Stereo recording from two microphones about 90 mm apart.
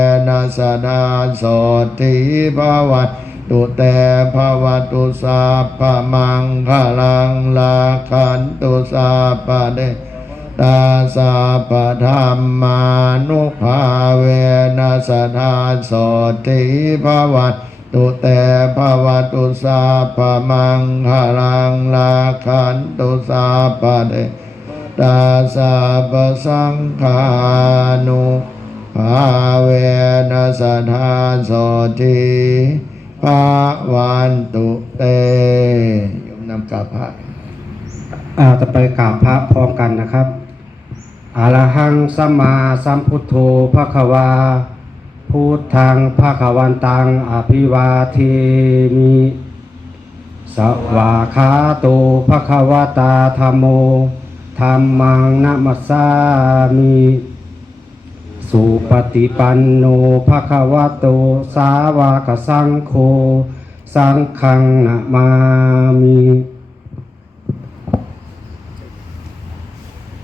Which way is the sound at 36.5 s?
15° right (ahead or behind).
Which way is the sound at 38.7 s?
35° right (ahead or behind).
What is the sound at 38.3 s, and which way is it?
A man's voice, 40° right (ahead or behind).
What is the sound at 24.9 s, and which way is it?
Mantra, 20° right (ahead or behind).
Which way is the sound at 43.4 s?
35° right (ahead or behind).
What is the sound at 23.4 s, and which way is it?
Speech, 20° right (ahead or behind).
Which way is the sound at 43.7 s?
15° right (ahead or behind).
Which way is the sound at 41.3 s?
15° right (ahead or behind).